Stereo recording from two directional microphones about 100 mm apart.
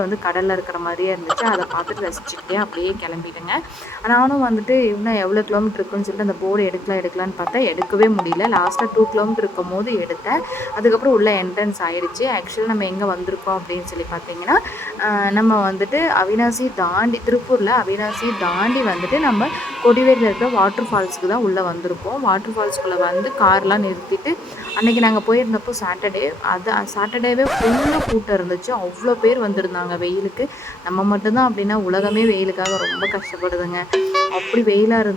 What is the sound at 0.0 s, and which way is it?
Speech, 30° left (ahead or behind).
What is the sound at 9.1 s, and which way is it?
Speech, 30° left (ahead or behind).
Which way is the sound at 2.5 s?
45° left (ahead or behind).